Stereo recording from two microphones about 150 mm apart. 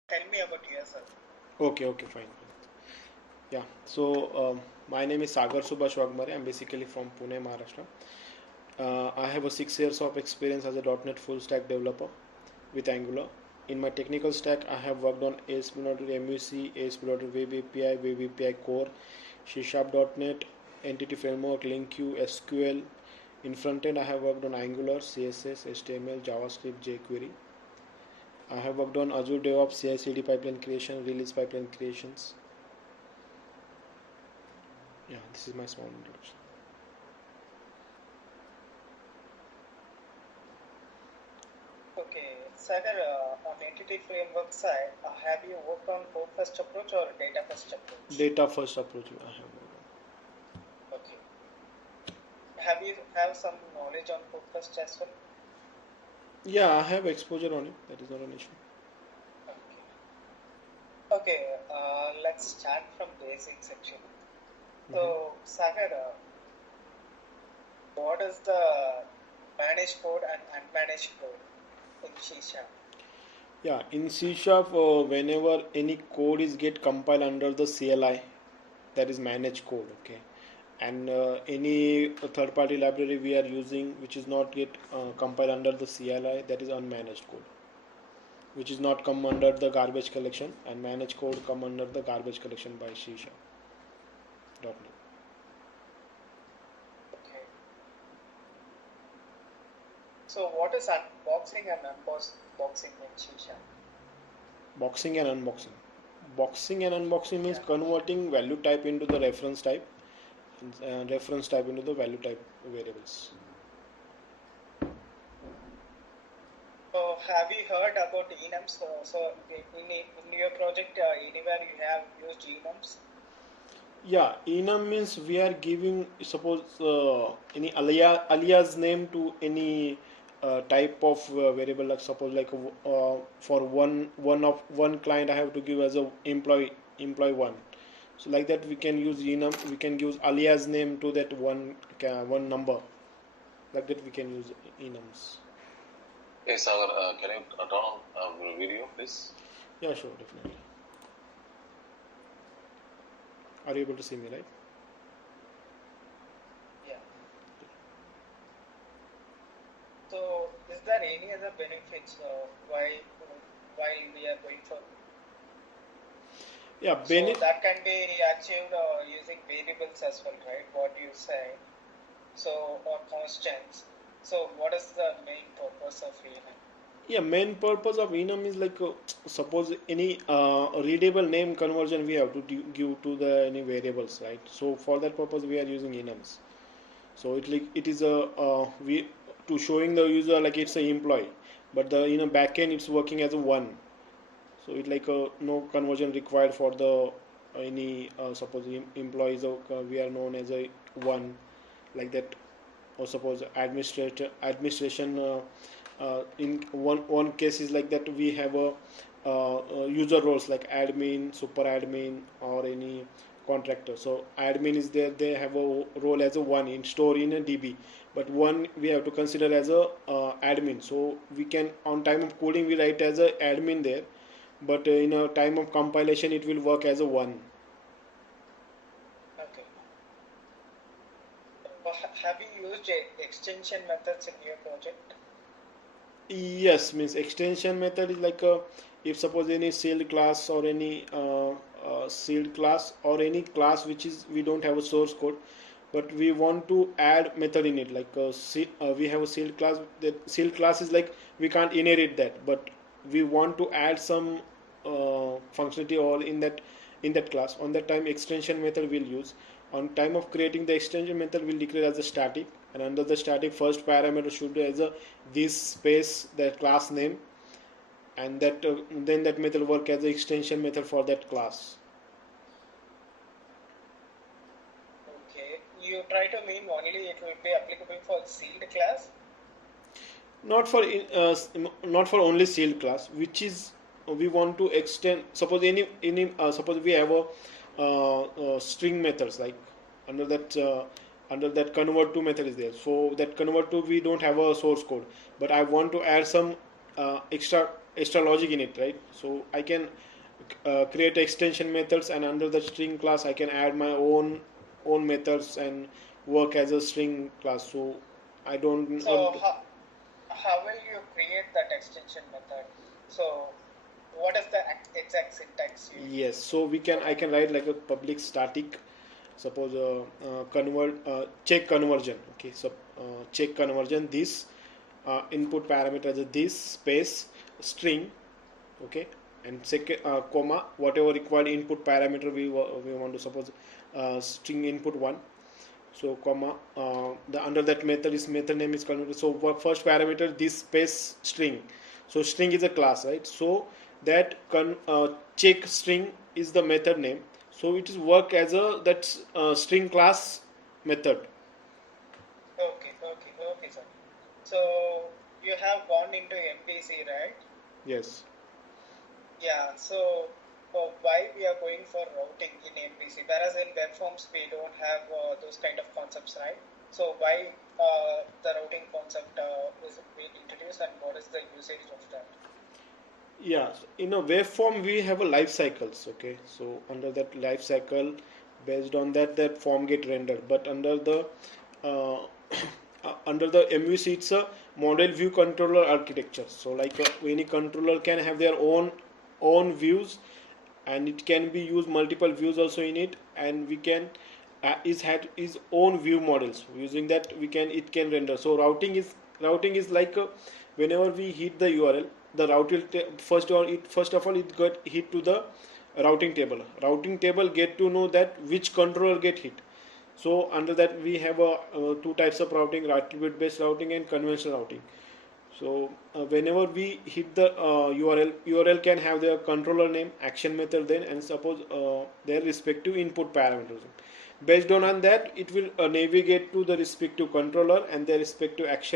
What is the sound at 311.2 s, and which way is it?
Speech, 30° right (ahead or behind).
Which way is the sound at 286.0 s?
50° left (ahead or behind).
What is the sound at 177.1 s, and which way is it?
Speech, 45° left (ahead or behind).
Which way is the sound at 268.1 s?
50° left (ahead or behind).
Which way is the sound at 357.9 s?
50° left (ahead or behind).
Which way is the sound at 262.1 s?
50° left (ahead or behind).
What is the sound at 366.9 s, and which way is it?
Speech, 30° right (ahead or behind).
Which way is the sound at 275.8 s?
25° right (ahead or behind).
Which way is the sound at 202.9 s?
40° left (ahead or behind).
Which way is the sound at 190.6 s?
45° left (ahead or behind).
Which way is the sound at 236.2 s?
50° left (ahead or behind).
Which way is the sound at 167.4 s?
25° right (ahead or behind).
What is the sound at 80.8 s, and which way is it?
Speech, 45° left (ahead or behind).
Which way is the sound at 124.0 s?
45° left (ahead or behind).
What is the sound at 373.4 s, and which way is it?
Speech, 60° left (ahead or behind).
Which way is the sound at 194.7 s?
50° left (ahead or behind).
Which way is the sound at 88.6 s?
45° left (ahead or behind).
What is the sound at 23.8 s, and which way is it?
Speech, 50° left (ahead or behind).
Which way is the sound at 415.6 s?
50° left (ahead or behind).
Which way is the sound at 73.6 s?
45° left (ahead or behind).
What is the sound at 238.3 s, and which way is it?
Speech, 50° left (ahead or behind).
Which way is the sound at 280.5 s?
45° left (ahead or behind).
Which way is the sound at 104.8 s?
45° left (ahead or behind).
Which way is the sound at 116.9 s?
30° right (ahead or behind).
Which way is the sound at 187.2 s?
45° left (ahead or behind).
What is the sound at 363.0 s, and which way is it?
A man's voice, 30° right (ahead or behind).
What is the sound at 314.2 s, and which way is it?
Speech, 30° right (ahead or behind).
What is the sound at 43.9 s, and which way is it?
Speech, 25° right (ahead or behind).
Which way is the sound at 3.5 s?
40° left (ahead or behind).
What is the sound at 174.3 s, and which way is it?
Speech, 25° right (ahead or behind).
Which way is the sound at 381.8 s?
55° left (ahead or behind).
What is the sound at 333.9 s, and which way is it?
Speech, 55° left (ahead or behind).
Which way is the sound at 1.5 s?
50° left (ahead or behind).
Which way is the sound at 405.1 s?
50° left (ahead or behind).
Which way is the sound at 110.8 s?
45° left (ahead or behind).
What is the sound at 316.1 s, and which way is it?
Speech, 50° left (ahead or behind).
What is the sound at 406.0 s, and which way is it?
Speech, 50° left (ahead or behind).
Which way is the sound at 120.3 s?
30° right (ahead or behind).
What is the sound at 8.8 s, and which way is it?
Speech, 45° left (ahead or behind).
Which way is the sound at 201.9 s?
65° left (ahead or behind).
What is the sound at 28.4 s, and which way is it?
Speech, 45° left (ahead or behind).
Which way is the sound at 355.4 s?
30° right (ahead or behind).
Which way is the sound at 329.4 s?
55° left (ahead or behind).